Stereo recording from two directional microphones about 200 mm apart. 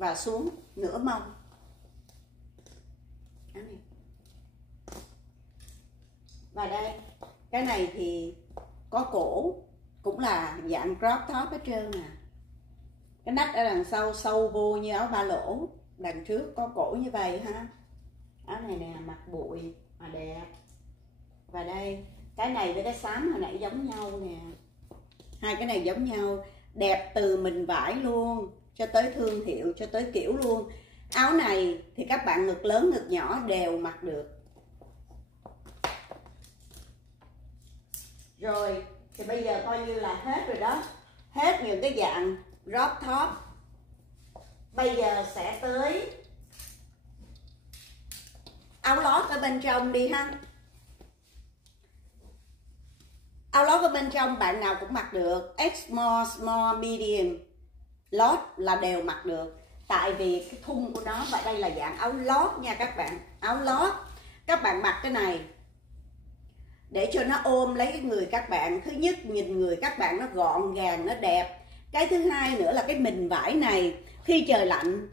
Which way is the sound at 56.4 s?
25° left (ahead or behind).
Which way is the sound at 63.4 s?
20° left (ahead or behind).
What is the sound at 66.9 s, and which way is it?
A woman's voice, 20° left (ahead or behind).